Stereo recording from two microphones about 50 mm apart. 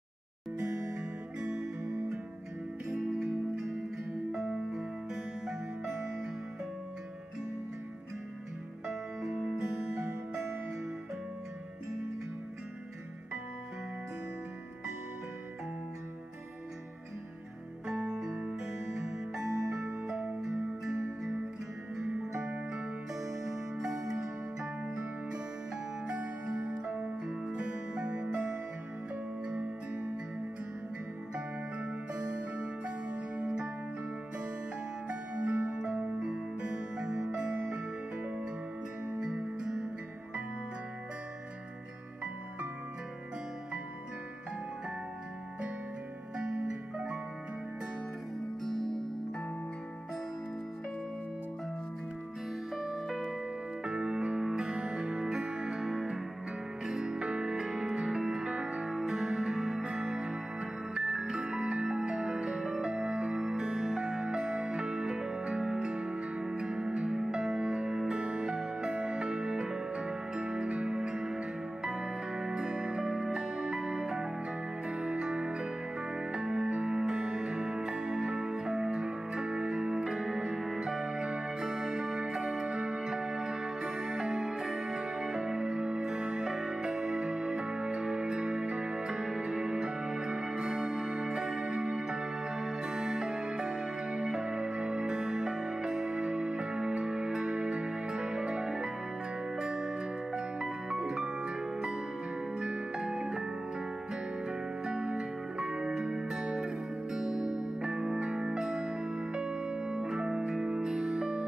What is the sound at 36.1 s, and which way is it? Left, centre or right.
Music, centre.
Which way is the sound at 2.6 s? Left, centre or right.
Centre.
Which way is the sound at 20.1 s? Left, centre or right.
Right.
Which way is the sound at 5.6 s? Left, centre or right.
Right.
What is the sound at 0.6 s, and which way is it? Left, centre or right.
Music, right.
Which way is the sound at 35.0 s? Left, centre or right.
Right.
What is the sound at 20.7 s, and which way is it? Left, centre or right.
Music, centre.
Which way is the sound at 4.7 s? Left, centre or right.
Centre.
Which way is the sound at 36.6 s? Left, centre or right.
Right.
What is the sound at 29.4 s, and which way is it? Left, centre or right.
Music, right.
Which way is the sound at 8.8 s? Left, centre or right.
Centre.